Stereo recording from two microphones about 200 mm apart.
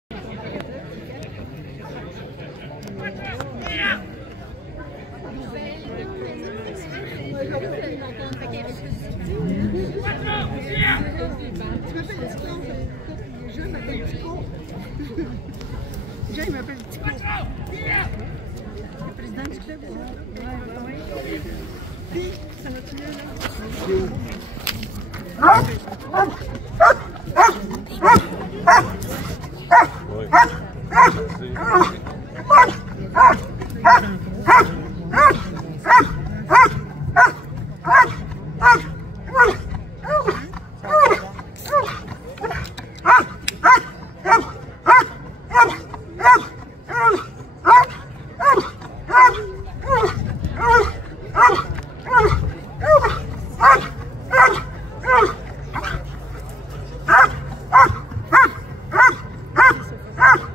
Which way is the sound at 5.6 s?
55° right (ahead or behind).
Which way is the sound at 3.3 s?
10° left (ahead or behind).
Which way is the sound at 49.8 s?
5° left (ahead or behind).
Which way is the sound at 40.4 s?
5° left (ahead or behind).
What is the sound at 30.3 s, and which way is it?
Dog, 5° left (ahead or behind).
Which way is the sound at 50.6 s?
5° left (ahead or behind).